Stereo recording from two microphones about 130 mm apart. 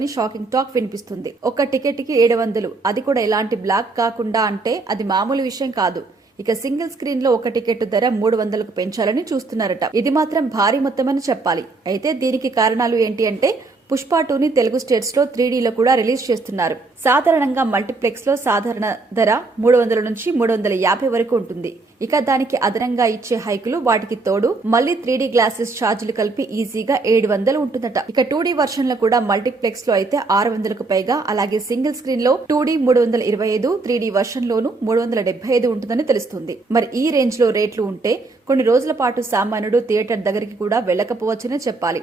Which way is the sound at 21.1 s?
20° right (ahead or behind).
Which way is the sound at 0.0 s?
25° right (ahead or behind).